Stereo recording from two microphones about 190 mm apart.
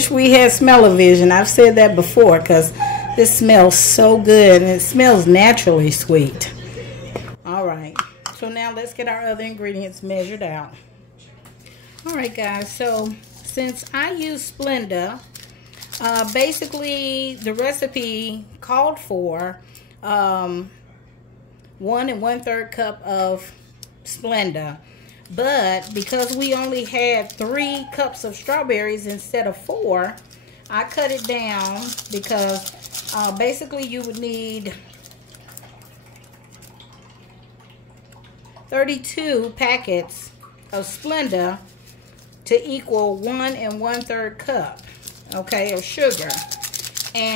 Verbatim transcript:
We had smell-o-vision. I've said that before because this smells so good and it smells naturally sweet. All right, so now let's get our other ingredients measured out. All right, guys, so since I use Splenda, uh, basically the recipe called for um, one and one-third cup of Splenda. But because we only had three cups of strawberries instead of four, I cut it down because uh, basically you would need thirty-two packets of Splenda to equal one and one third cup, okay, of sugar. And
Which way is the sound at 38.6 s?
50° left (ahead or behind).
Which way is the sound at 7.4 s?
50° left (ahead or behind).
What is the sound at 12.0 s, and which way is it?
Speech, 50° left (ahead or behind).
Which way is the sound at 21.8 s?
50° left (ahead or behind).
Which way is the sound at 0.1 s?
45° left (ahead or behind).